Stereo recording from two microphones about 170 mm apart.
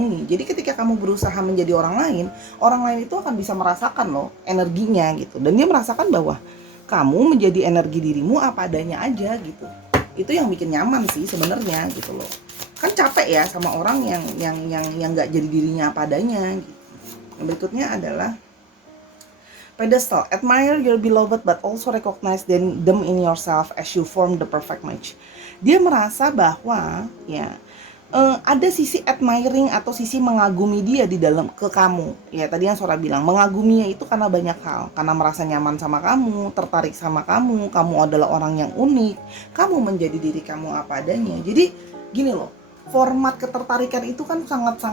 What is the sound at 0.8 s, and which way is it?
A woman's voice, 60° right (ahead or behind).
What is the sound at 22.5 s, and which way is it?
Speech, 40° right (ahead or behind).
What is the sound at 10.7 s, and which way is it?
A woman's voice, 65° right (ahead or behind).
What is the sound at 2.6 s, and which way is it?
Speech, 40° right (ahead or behind).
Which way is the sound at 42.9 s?
20° right (ahead or behind).